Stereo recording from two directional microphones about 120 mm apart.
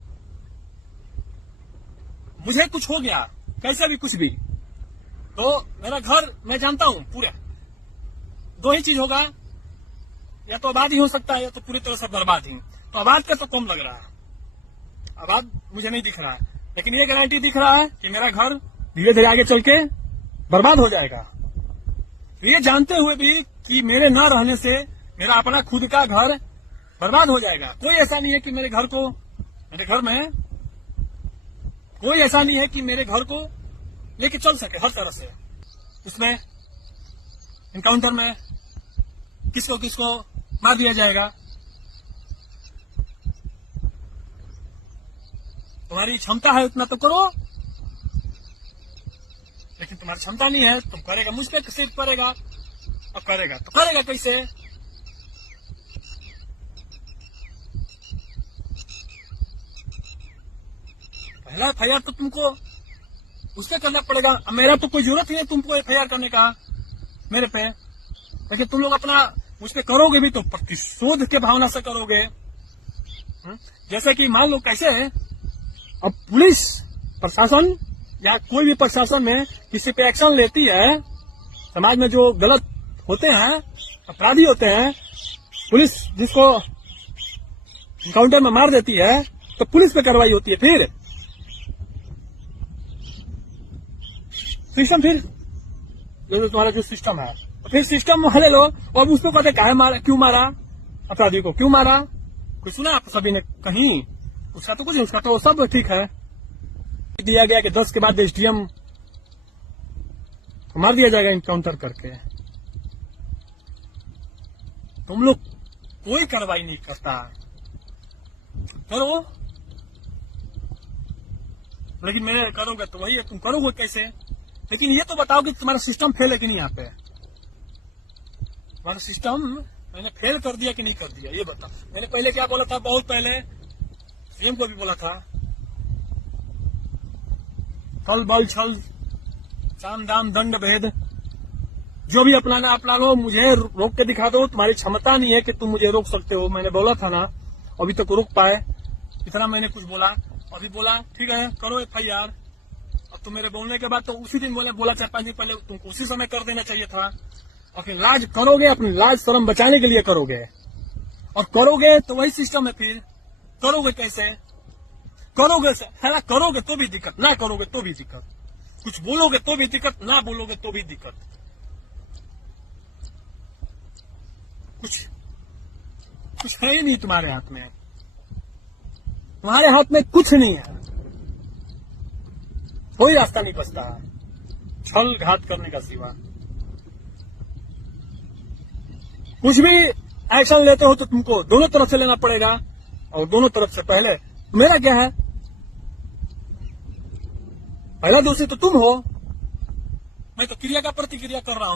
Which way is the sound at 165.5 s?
20° right (ahead or behind).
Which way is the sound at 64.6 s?
15° right (ahead or behind).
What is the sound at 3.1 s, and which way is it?
A man's voice, 25° right (ahead or behind).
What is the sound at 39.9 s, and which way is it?
Speech, 30° right (ahead or behind).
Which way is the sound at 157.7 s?
20° right (ahead or behind).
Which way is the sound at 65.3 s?
30° right (ahead or behind).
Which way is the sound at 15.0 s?
20° right (ahead or behind).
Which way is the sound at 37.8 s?
25° right (ahead or behind).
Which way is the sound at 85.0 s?
5° right (ahead or behind).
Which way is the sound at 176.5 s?
25° right (ahead or behind).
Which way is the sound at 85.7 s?
25° right (ahead or behind).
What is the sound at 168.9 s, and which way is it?
Speech, 20° right (ahead or behind).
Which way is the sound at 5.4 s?
25° right (ahead or behind).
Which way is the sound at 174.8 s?
20° right (ahead or behind).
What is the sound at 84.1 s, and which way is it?
A man's voice, 25° right (ahead or behind).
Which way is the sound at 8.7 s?
25° right (ahead or behind).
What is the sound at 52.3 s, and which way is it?
Chicken, centre (ahead or behind).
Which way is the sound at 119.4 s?
Centre (ahead or behind).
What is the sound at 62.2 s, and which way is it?
A man's voice, 30° right (ahead or behind).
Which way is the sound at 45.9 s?
25° right (ahead or behind).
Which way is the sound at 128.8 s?
25° right (ahead or behind).